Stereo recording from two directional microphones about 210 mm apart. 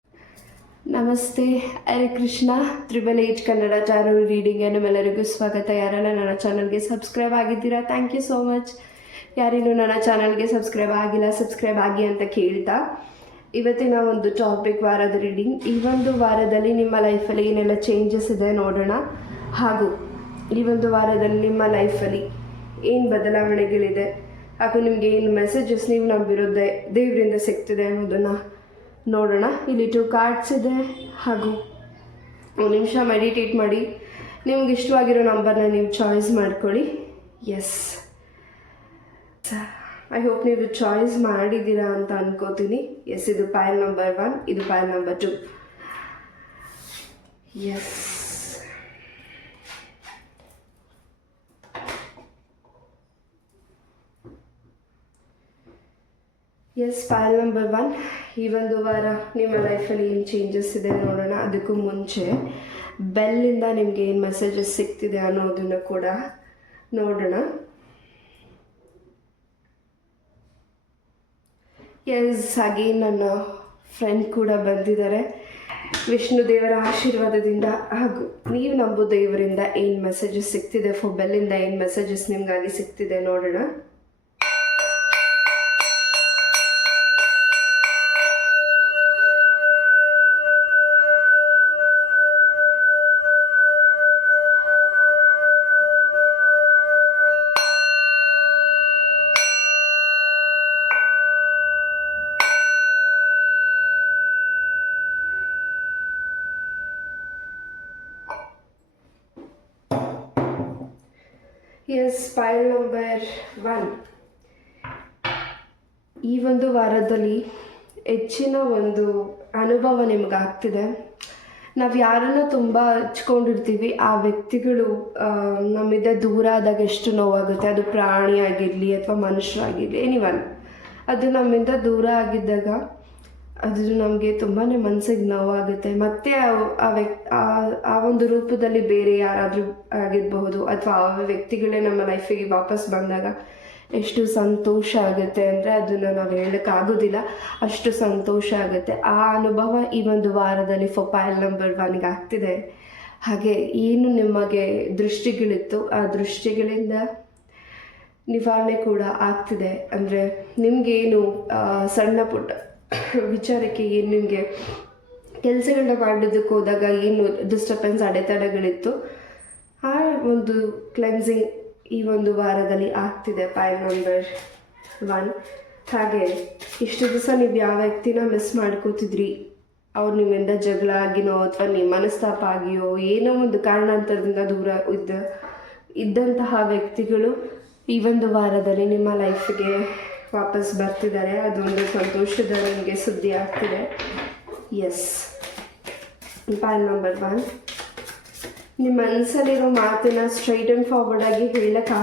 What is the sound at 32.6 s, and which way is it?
A woman's voice, 40° left (ahead or behind).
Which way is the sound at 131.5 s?
35° left (ahead or behind).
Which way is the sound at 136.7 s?
35° left (ahead or behind).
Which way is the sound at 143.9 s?
30° left (ahead or behind).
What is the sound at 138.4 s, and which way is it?
A woman's voice, 40° left (ahead or behind).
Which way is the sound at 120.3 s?
35° left (ahead or behind).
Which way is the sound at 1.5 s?
30° left (ahead or behind).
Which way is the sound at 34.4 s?
40° left (ahead or behind).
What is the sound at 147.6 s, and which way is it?
A woman's voice, 35° left (ahead or behind).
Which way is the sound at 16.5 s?
30° left (ahead or behind).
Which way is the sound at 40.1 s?
40° left (ahead or behind).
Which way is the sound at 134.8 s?
35° left (ahead or behind).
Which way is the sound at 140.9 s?
35° left (ahead or behind).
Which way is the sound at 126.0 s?
40° left (ahead or behind).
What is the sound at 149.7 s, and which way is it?
A woman's voice, 35° left (ahead or behind).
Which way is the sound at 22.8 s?
40° left (ahead or behind).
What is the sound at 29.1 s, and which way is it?
A woman's voice, 20° left (ahead or behind).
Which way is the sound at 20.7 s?
25° left (ahead or behind).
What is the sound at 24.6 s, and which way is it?
A woman's voice, 40° left (ahead or behind).